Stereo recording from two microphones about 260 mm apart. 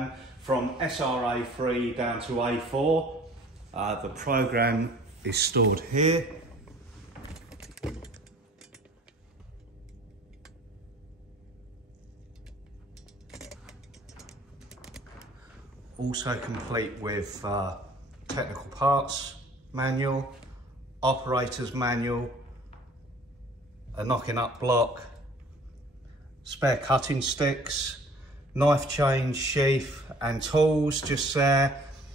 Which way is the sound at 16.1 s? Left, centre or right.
Centre.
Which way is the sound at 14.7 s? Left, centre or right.
Centre.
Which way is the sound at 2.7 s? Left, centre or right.
Right.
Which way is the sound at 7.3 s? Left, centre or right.
Centre.